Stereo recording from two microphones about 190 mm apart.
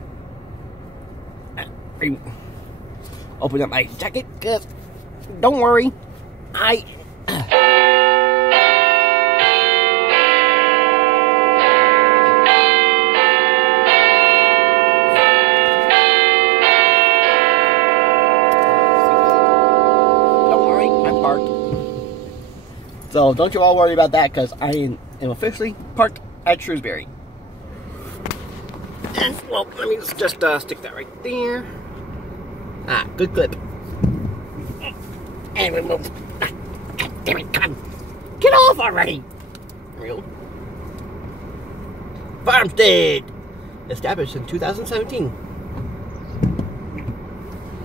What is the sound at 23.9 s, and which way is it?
Speech, 25° left (ahead or behind).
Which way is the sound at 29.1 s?
Centre (ahead or behind).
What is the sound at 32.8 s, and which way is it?
Speech, 5° left (ahead or behind).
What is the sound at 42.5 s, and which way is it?
Speech, centre (ahead or behind).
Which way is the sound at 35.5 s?
10° left (ahead or behind).